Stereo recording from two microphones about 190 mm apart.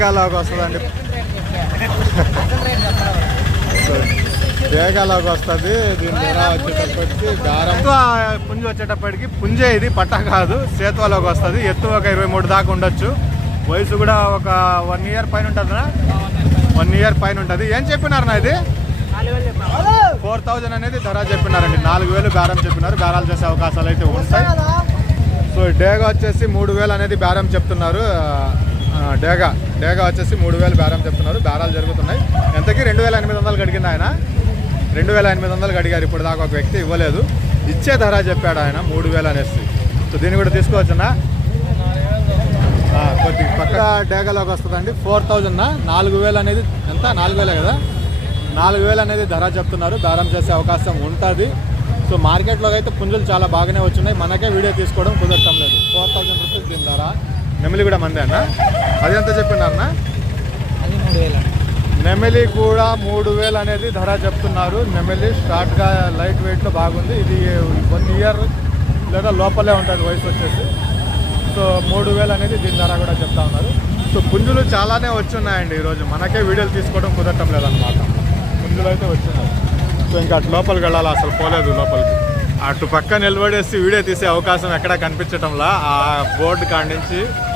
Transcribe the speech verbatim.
బేగాలాగా వస్తుందండి, బేగాలాగా వస్తుంది. దీని ధర వచ్చేటప్పటికి దారం పుంజు వచ్చేటప్పటికి పుంజే ఇది, పట్ట కాదు, సేతువలోకి వస్తుంది. ఎత్తు ఒక ఇరవై మూడు దాకా ఉండొచ్చు. వయసు కూడా ఒక వన్ ఇయర్ పైన ఉంటుందా, వన్ ఇయర్ పైన ఉంటుంది. ఏం చెప్పినారన్నా ఇది? ఫోర్ థౌజండ్ అనేది ధర చెప్పినారండి. నాలుగు వేలు బేరం చెప్పినారు. బేరాలు చేసే అవకాశాలు అయితే ఉంటాయి. సో డేగా వచ్చేసి మూడు వేలు అనేది బేరం చెప్తున్నారు. డేగా డేగా వచ్చేసి మూడు వేలు బేరం చెప్తున్నారు. బేరాలు జరుగుతున్నాయి. ఎంతకి రెండు వేల ఎనిమిది వందలు అడిగింది ఆయన. రెండు వేల ఎనిమిది వందలు అడిగారు. ఇప్పుడు దాకా ఒక వ్యక్తి ఇవ్వలేదు. ఇచ్చే ధర చెప్పాడు ఆయన మూడు వేలు అనేసి. సో దీన్ని కూడా తీసుకోవచ్చునా? కొద్ది పక్క డేగాలోకి వస్తుందండి. ఫోర్ థౌజండ్ నాలుగు వేలు అనేది ఎంత? నాలుగు వేలే కదా, నాలుగు వేలు అనేది ధర చెప్తున్నారు. బేరం చేసే అవకాశం ఉంటుంది. సో మార్కెట్లో అయితే పుంజులు చాలా బాగానే వచ్చున్నాయి. మనకే వీడియో తీసుకోవడం కుదరటం లేదు. ఫోర్ థౌజండ్ రూపీస్ దీని ధర. నెమిలి కూడా మందే అన్న. అది ఎంత చెప్పినారన్నా? అది మూడు వేలు. నెమిలి కూడా మూడు వేలు అనేది ధర చెప్తున్నారు. నెమిలి స్టార్ట్గా లైట్ వెయిట్లో బాగుంది. ఇది వన్ ఇయర్ లేదా లోపలే ఉంటుంది వయసు వచ్చేసి. సో మూడు వేలు అనేది దీని ధర కూడా చెప్తా ఉన్నారు. సో పుంజులు చాలానే వచ్చున్నాయండి ఈరోజు. మనకే వీడియోలు తీసుకోవడం కుదరటం లేదన్నమాట. పుంజులు అయితే వచ్చినాయి. సో ఇంకా అటు లోపలికి వెళ్ళాలి, అసలు పోలేదు లోపలికి. అటు పక్క నిలబడేసి వీడియో తీసే అవకాశం ఎక్కడా కనిపించటంలా. ఆ బోర్డు కాడి నుంచి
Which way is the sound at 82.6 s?
5° right (ahead or behind).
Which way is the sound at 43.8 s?
20° right (ahead or behind).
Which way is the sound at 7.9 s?
Centre (ahead or behind).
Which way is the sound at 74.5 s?
5° left (ahead or behind).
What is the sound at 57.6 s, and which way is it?
Speech, centre (ahead or behind).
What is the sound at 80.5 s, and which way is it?
Speech, centre (ahead or behind).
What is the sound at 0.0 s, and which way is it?
Speech, 20° right (ahead or behind).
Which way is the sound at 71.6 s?
15° right (ahead or behind).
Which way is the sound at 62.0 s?
5° right (ahead or behind).